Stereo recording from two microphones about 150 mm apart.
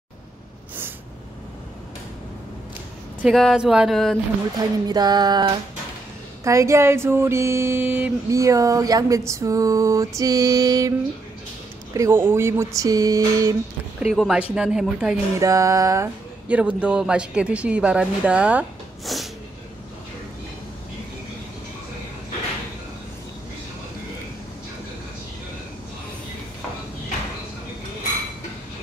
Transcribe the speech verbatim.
제가 좋아하는 해물탕입니다. 달걀 조림, 미역, 양배추, 찜, 그리고 오이 무침, 그리고 맛있는 해물탕입니다. 여러분도 맛있게 드시기 바랍니다.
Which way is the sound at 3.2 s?
Centre (ahead or behind).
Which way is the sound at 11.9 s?
20° right (ahead or behind).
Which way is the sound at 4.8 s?
25° right (ahead or behind).